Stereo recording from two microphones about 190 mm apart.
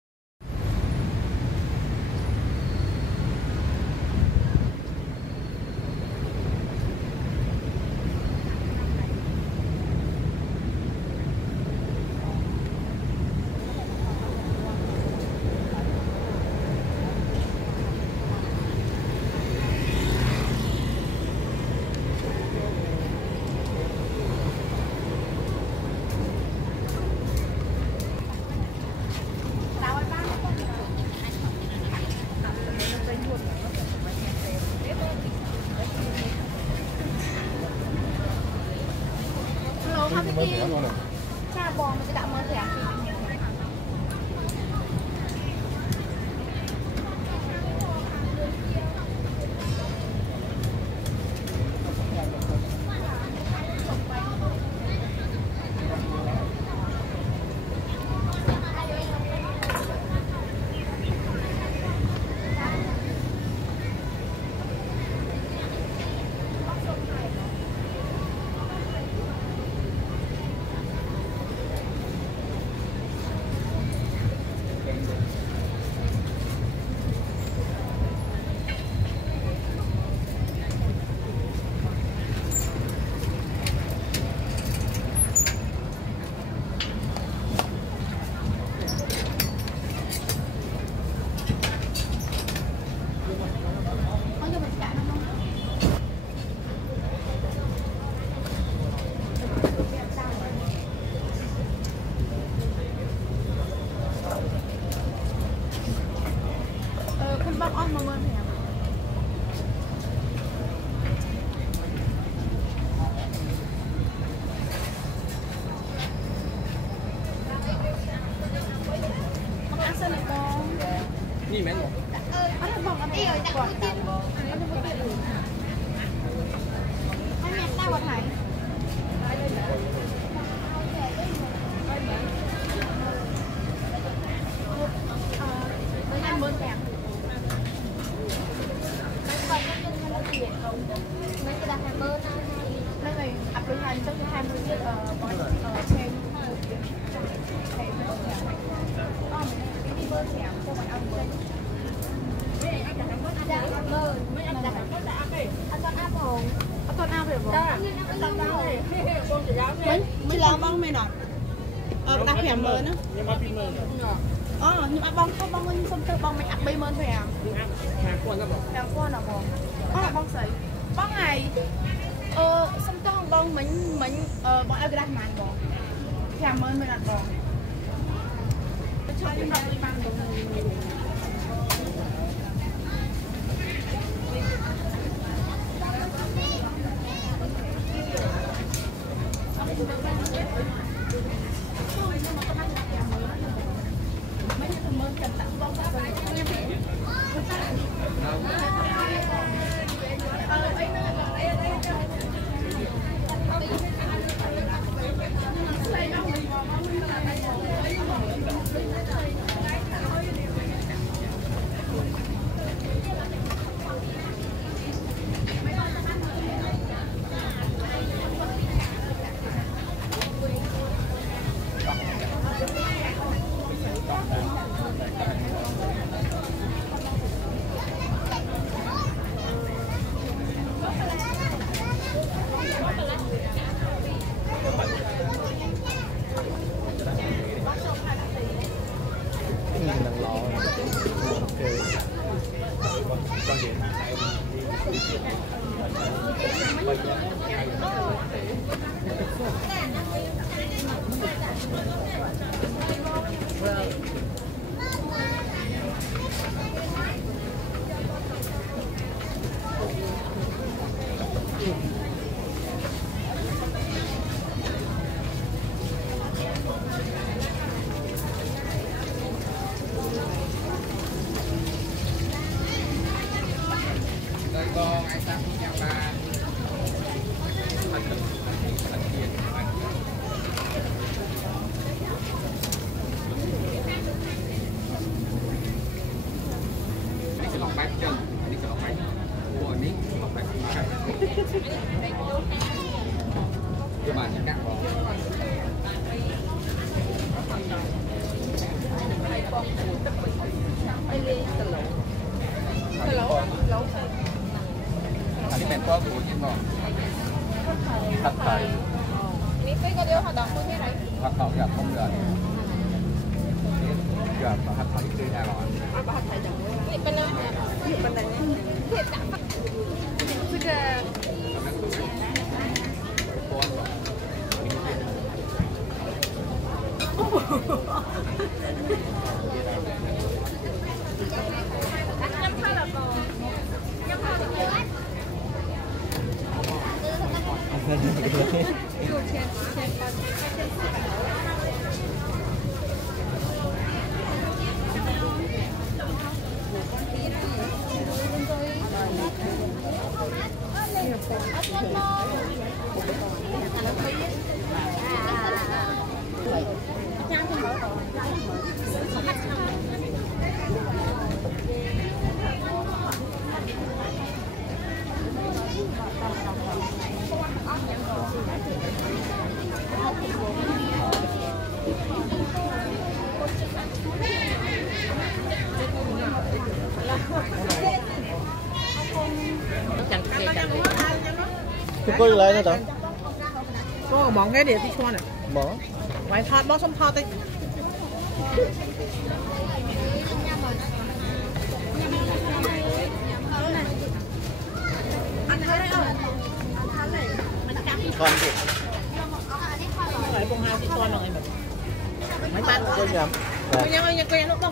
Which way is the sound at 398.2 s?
Centre (ahead or behind).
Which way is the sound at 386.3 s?
60° right (ahead or behind).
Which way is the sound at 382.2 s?
25° right (ahead or behind).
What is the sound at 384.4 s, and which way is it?
Speech, 50° right (ahead or behind).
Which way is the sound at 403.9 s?
55° left (ahead or behind).